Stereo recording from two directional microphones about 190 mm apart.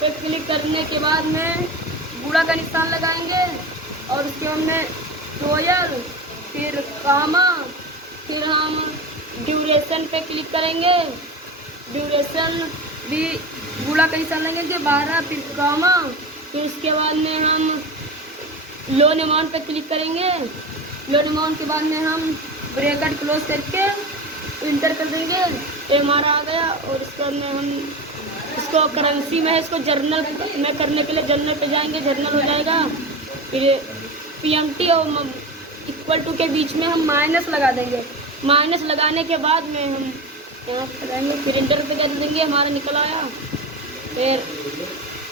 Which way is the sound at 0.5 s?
25° right (ahead or behind).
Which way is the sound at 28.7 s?
35° right (ahead or behind).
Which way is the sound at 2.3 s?
Centre (ahead or behind).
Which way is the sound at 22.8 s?
10° right (ahead or behind).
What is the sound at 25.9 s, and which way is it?
Speech, 30° right (ahead or behind).